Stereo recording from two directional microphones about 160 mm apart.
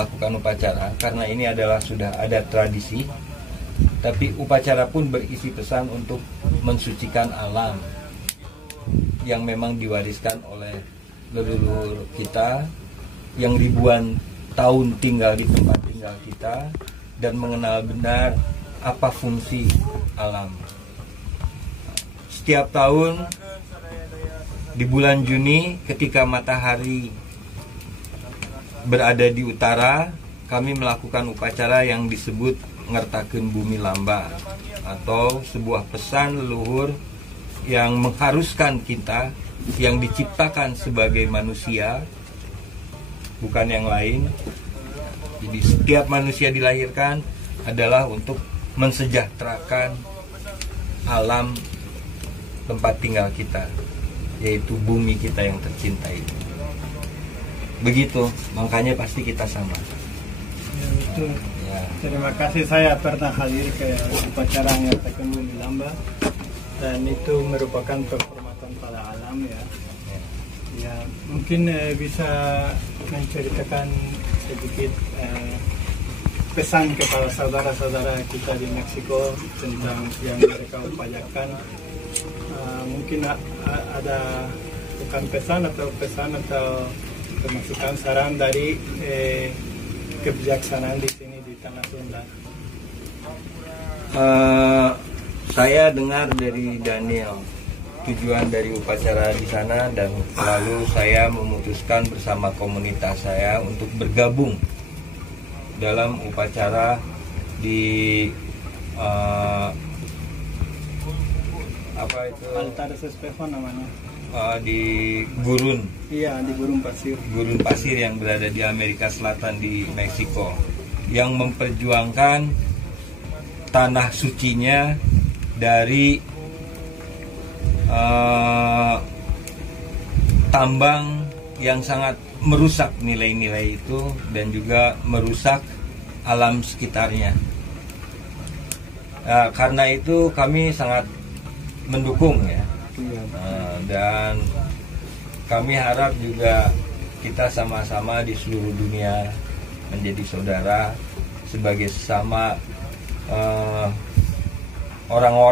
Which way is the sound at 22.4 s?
25° right (ahead or behind).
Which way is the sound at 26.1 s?
15° right (ahead or behind).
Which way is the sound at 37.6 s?
20° right (ahead or behind).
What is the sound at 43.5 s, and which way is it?
Speech, 20° right (ahead or behind).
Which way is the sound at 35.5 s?
15° right (ahead or behind).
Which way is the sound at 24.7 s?
25° right (ahead or behind).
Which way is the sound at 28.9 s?
20° right (ahead or behind).